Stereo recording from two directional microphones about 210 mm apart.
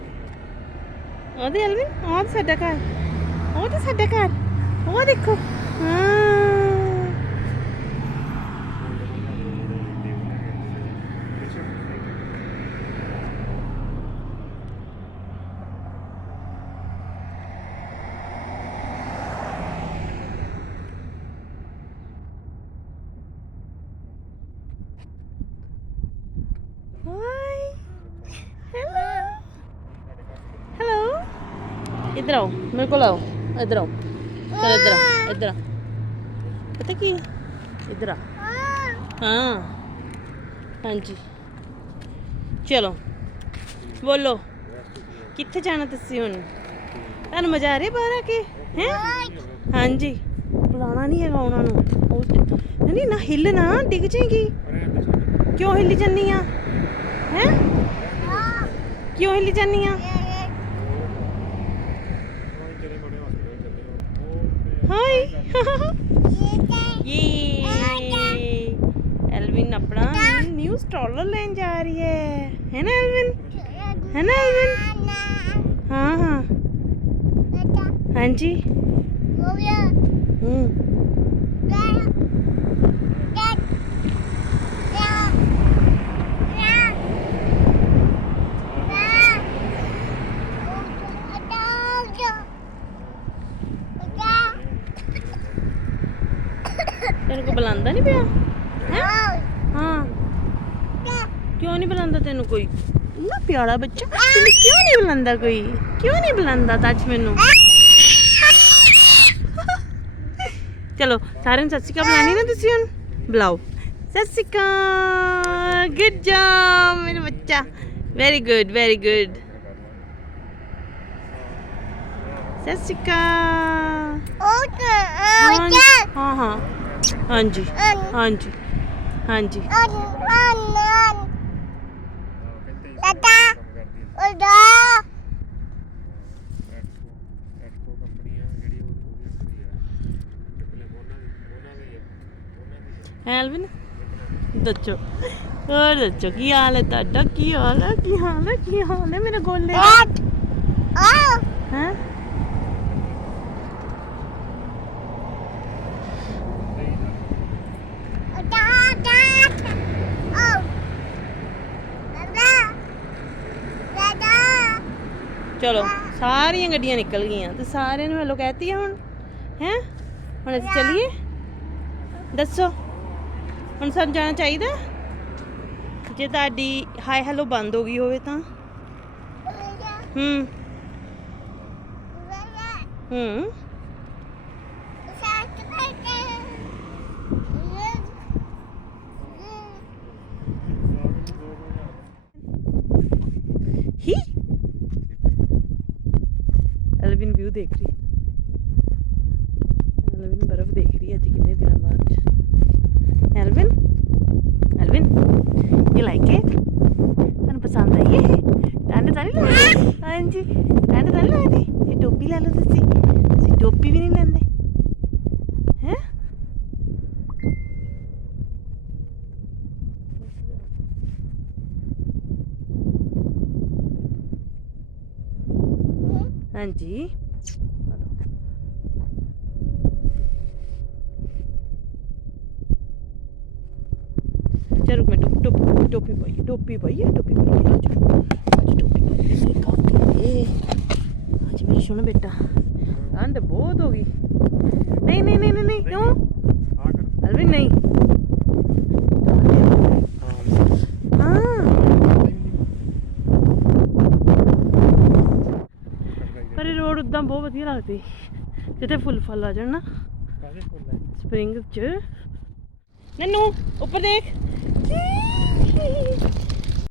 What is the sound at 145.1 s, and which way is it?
Speech, 15° left (ahead or behind).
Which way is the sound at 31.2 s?
15° left (ahead or behind).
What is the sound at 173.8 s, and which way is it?
Speech, centre (ahead or behind).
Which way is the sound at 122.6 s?
Centre (ahead or behind).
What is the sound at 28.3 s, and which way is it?
Gasp, 5° right (ahead or behind).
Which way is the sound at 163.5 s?
55° right (ahead or behind).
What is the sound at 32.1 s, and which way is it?
Speech, 5° right (ahead or behind).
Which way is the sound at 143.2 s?
20° left (ahead or behind).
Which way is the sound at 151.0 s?
Centre (ahead or behind).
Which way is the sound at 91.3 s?
25° left (ahead or behind).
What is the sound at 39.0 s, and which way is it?
Cat, 25° right (ahead or behind).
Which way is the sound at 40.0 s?
50° left (ahead or behind).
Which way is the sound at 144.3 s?
40° right (ahead or behind).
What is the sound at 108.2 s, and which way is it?
Screaming, 5° left (ahead or behind).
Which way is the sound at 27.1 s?
5° right (ahead or behind).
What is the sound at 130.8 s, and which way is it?
Child singing, 20° left (ahead or behind).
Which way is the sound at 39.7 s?
30° left (ahead or behind).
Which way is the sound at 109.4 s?
Centre (ahead or behind).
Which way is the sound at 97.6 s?
Centre (ahead or behind).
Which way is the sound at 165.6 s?
5° left (ahead or behind).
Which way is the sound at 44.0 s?
5° right (ahead or behind).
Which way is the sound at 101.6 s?
5° right (ahead or behind).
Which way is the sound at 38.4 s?
5° right (ahead or behind).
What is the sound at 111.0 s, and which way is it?
Speech, centre (ahead or behind).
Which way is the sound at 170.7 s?
5° right (ahead or behind).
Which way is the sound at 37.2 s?
55° right (ahead or behind).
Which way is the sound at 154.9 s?
30° right (ahead or behind).